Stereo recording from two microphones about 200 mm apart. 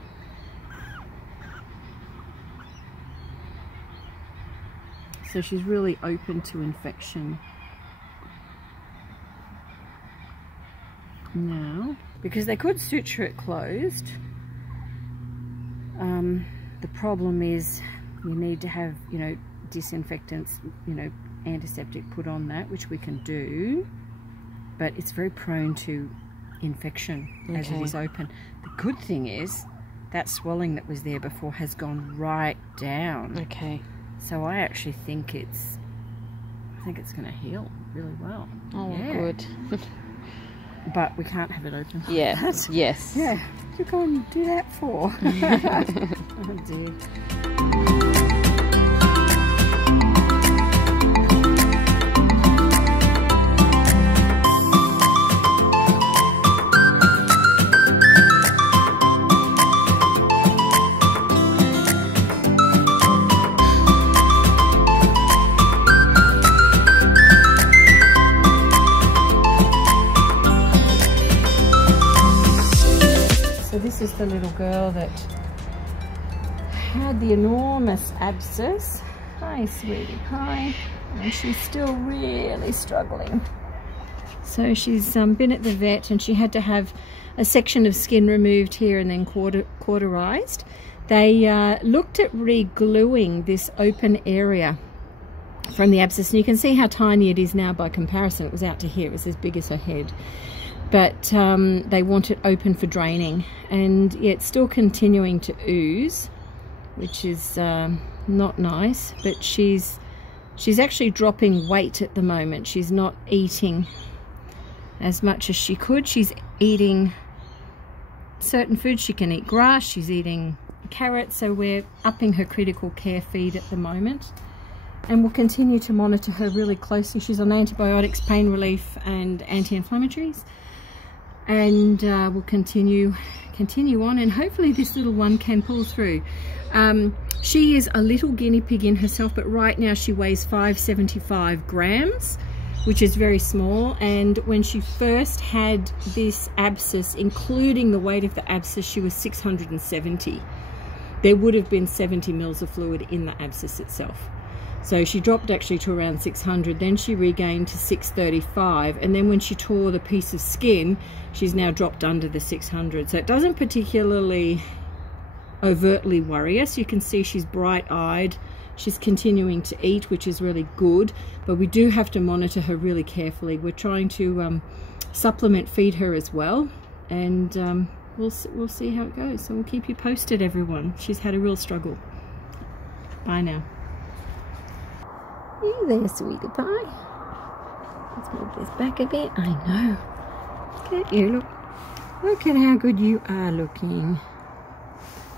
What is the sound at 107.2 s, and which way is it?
Speech, 30° left (ahead or behind).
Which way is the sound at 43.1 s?
20° left (ahead or behind).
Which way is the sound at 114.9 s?
35° left (ahead or behind).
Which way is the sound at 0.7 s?
5° right (ahead or behind).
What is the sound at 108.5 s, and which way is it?
Speech, 30° left (ahead or behind).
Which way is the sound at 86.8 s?
30° left (ahead or behind).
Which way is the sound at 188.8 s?
Centre (ahead or behind).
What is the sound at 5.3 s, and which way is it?
Speech, 10° left (ahead or behind).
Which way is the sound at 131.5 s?
45° left (ahead or behind).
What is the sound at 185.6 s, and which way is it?
Speech, 15° right (ahead or behind).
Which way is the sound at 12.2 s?
5° left (ahead or behind).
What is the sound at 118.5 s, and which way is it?
Speech, 40° left (ahead or behind).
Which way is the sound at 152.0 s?
30° left (ahead or behind).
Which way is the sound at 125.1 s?
15° left (ahead or behind).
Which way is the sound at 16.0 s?
15° left (ahead or behind).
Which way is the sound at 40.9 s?
15° left (ahead or behind).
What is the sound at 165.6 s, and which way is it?
Speech, 30° left (ahead or behind).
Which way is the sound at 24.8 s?
15° left (ahead or behind).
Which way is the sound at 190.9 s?
10° right (ahead or behind).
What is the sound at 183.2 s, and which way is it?
Speech, 40° left (ahead or behind).